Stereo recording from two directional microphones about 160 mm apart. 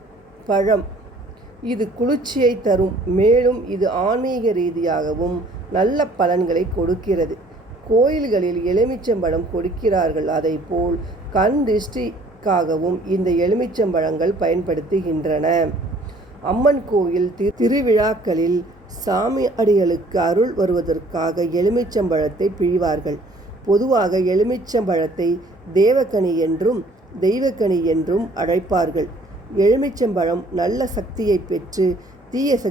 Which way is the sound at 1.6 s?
30° right (ahead or behind).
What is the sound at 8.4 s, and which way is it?
A woman's voice, 25° right (ahead or behind).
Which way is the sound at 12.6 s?
55° right (ahead or behind).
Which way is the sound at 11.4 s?
25° right (ahead or behind).